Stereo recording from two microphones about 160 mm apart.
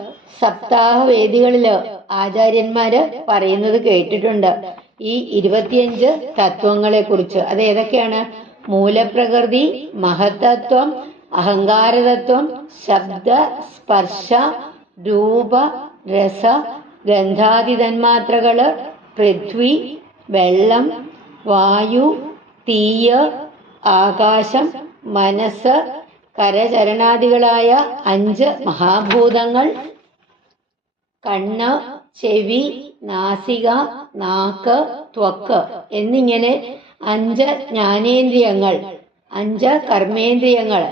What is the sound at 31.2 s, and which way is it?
A woman's voice, 35° right (ahead or behind).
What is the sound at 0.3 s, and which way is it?
A woman's voice, 35° right (ahead or behind).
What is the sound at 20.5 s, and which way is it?
A woman's voice, 40° right (ahead or behind).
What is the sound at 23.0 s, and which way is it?
A woman's voice, 40° right (ahead or behind).